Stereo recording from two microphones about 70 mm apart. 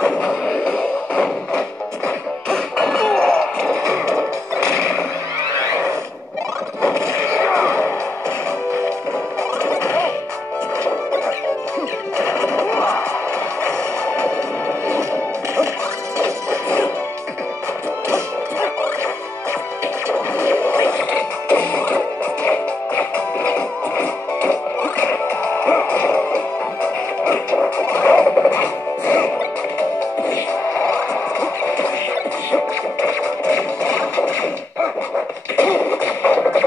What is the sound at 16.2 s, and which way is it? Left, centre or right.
Music, right.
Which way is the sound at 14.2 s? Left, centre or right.
Centre.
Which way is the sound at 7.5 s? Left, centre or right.
Right.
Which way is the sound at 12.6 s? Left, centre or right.
Centre.